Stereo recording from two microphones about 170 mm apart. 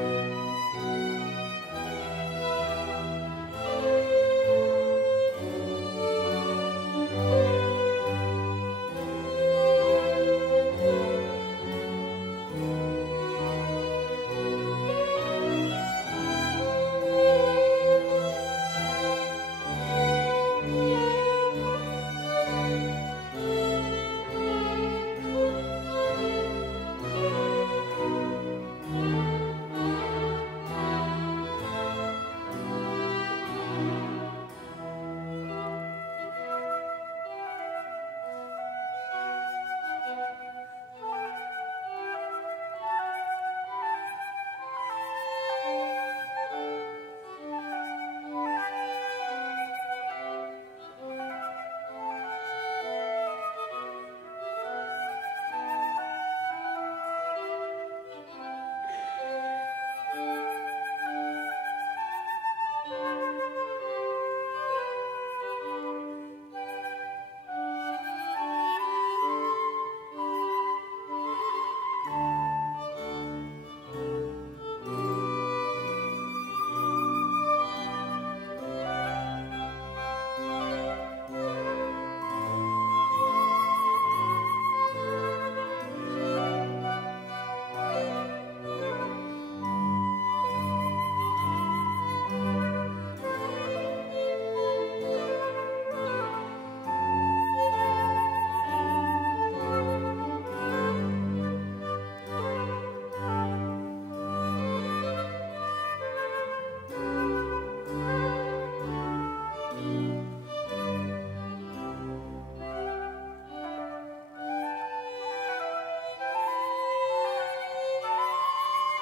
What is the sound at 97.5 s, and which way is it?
Music, 35° left (ahead or behind).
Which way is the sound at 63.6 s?
35° left (ahead or behind).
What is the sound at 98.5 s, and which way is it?
Music, 35° left (ahead or behind).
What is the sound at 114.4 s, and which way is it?
Music, 15° left (ahead or behind).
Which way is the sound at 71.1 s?
30° left (ahead or behind).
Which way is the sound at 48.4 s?
15° left (ahead or behind).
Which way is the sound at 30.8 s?
30° left (ahead or behind).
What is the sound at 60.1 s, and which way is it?
Flute, 35° left (ahead or behind).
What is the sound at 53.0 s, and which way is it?
Flute, 15° left (ahead or behind).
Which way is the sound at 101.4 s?
20° left (ahead or behind).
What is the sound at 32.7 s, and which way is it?
Music, 30° left (ahead or behind).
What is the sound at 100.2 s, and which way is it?
Music, 30° left (ahead or behind).